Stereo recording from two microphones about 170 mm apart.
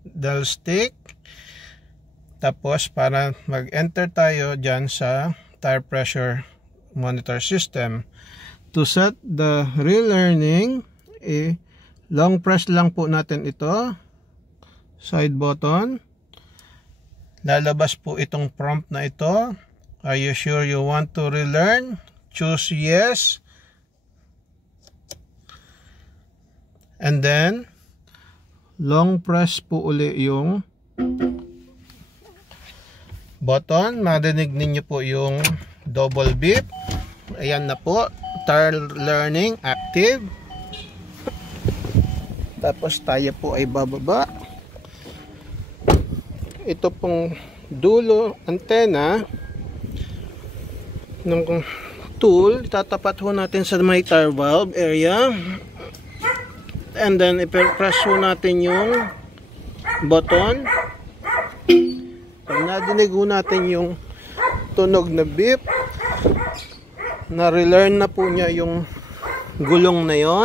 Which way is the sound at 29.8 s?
25° left (ahead or behind).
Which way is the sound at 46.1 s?
20° right (ahead or behind).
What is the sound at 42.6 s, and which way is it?
Speech, 15° right (ahead or behind).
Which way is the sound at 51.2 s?
Centre (ahead or behind).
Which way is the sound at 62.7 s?
15° right (ahead or behind).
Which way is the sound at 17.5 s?
Centre (ahead or behind).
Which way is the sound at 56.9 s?
Centre (ahead or behind).